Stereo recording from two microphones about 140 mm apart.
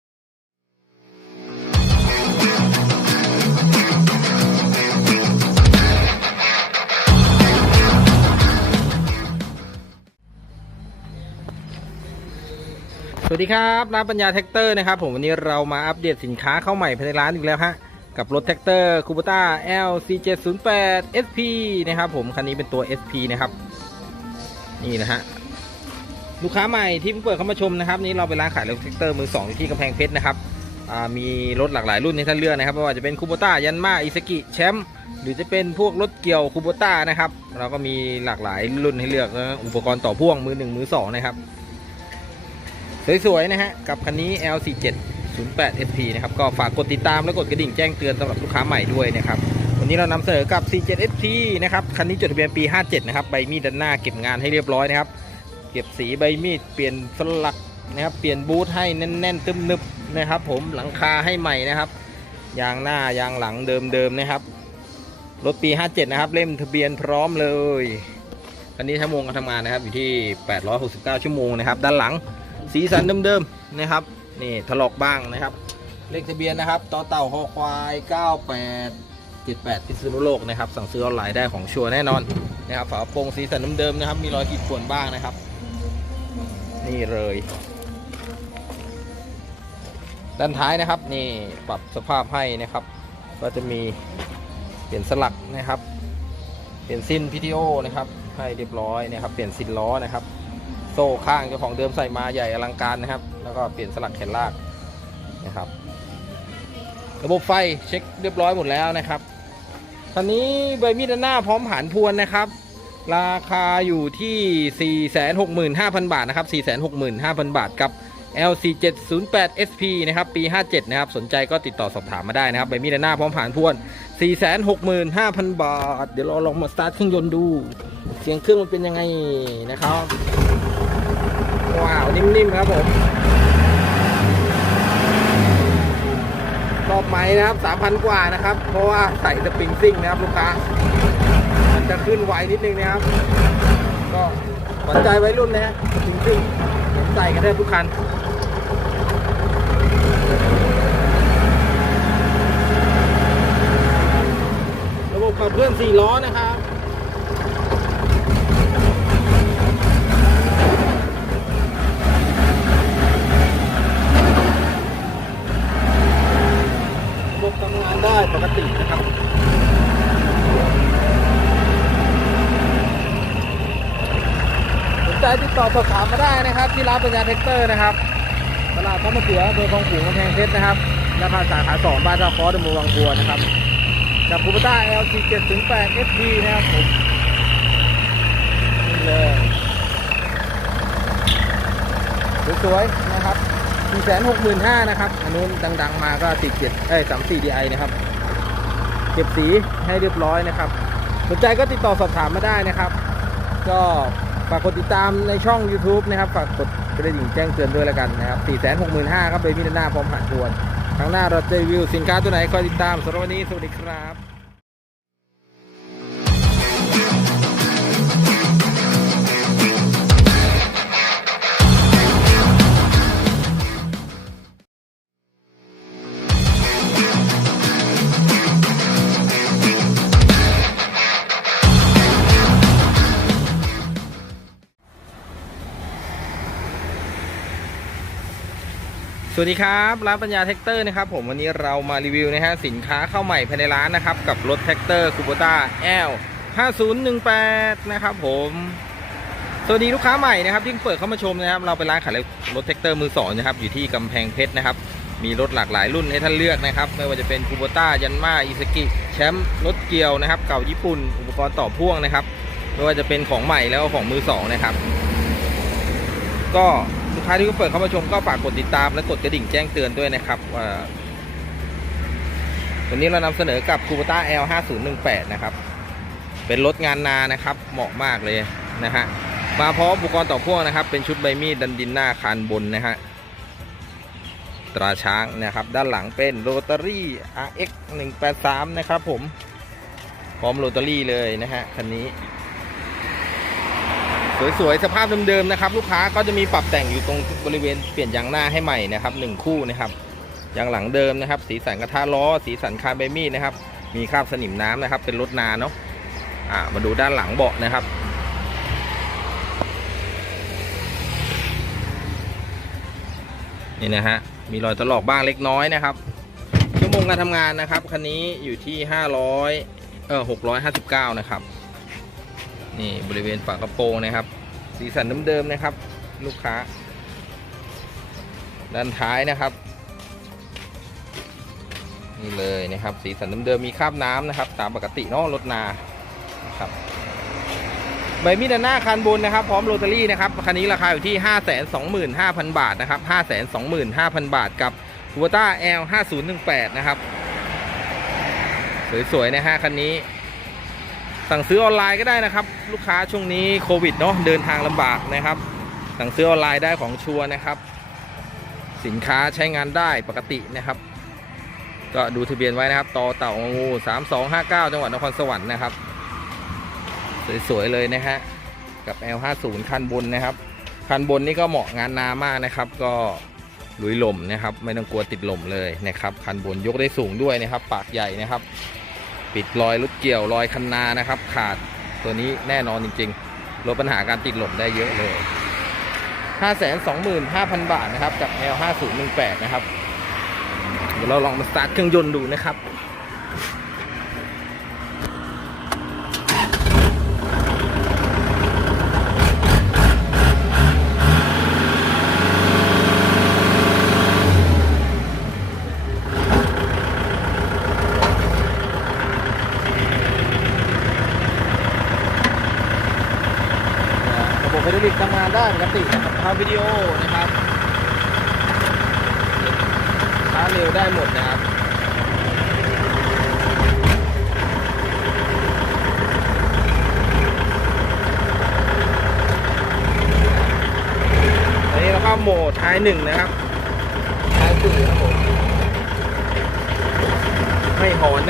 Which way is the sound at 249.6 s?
5° right (ahead or behind).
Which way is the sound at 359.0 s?
5° right (ahead or behind).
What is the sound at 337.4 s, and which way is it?
Vehicle, 60° right (ahead or behind).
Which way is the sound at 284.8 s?
5° right (ahead or behind).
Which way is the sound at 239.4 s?
5° right (ahead or behind).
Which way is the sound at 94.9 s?
10° right (ahead or behind).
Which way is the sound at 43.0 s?
15° right (ahead or behind).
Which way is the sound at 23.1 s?
15° right (ahead or behind).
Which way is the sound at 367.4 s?
10° right (ahead or behind).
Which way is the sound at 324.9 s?
10° right (ahead or behind).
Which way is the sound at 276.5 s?
5° right (ahead or behind).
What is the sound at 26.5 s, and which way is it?
Speech, 35° right (ahead or behind).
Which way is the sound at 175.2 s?
25° right (ahead or behind).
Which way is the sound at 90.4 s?
10° right (ahead or behind).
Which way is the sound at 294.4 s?
5° right (ahead or behind).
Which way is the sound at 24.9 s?
10° right (ahead or behind).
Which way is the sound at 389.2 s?
5° right (ahead or behind).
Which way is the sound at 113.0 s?
25° right (ahead or behind).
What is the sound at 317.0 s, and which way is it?
Speech, 10° left (ahead or behind).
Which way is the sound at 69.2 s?
5° left (ahead or behind).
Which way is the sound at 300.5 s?
5° right (ahead or behind).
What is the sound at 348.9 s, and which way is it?
Speech, 5° right (ahead or behind).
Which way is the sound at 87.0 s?
15° right (ahead or behind).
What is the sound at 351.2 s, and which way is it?
Speech, 10° right (ahead or behind).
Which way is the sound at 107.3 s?
10° right (ahead or behind).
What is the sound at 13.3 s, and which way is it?
Speech, 10° right (ahead or behind).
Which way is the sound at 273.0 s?
10° right (ahead or behind).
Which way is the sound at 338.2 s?
10° right (ahead or behind).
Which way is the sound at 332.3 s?
Centre (ahead or behind).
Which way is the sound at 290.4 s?
10° right (ahead or behind).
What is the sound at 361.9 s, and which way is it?
Speech, 5° right (ahead or behind).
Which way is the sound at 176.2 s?
25° right (ahead or behind).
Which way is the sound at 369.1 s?
10° right (ahead or behind).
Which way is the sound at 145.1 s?
20° left (ahead or behind).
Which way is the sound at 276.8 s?
Centre (ahead or behind).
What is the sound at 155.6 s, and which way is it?
Speech, 45° right (ahead or behind).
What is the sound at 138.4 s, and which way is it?
Speech, 10° right (ahead or behind).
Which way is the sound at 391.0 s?
15° right (ahead or behind).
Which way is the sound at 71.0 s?
15° right (ahead or behind).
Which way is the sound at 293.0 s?
90° right.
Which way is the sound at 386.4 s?
5° right (ahead or behind).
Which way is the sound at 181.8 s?
20° right (ahead or behind).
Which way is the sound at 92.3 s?
15° right (ahead or behind).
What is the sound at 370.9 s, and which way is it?
Speech, 10° right (ahead or behind).